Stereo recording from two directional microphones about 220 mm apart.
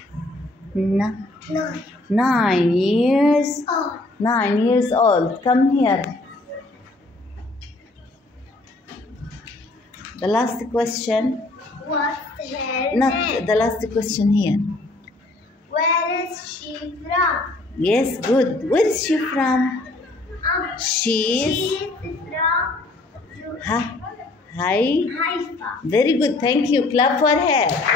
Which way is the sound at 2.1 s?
5° right (ahead or behind).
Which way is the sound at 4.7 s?
20° left (ahead or behind).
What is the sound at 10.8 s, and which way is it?
A woman's voice, centre (ahead or behind).